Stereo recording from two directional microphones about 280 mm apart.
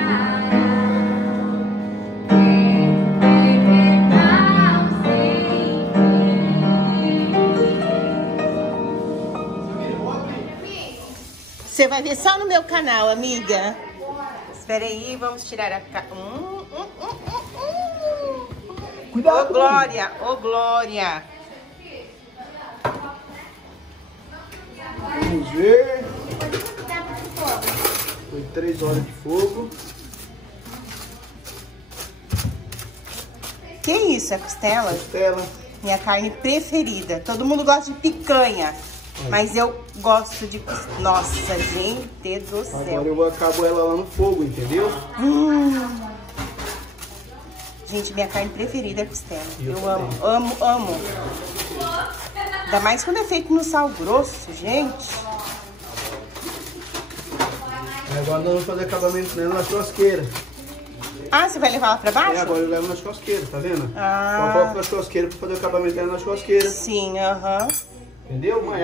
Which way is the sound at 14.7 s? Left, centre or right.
Centre.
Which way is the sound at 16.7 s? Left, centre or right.
Centre.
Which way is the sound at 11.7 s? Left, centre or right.
Centre.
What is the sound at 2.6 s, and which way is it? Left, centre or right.
Music, centre.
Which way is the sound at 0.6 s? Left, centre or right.
Centre.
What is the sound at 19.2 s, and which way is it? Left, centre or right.
A man's voice, centre.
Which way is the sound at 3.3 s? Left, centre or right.
Centre.